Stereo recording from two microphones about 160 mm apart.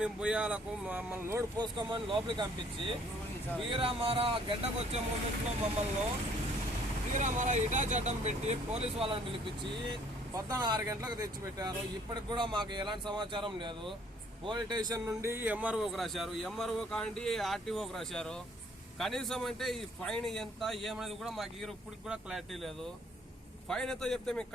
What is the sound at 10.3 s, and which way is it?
Speech, 25° right (ahead or behind).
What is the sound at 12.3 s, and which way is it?
Speech, 30° right (ahead or behind).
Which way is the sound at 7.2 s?
50° right (ahead or behind).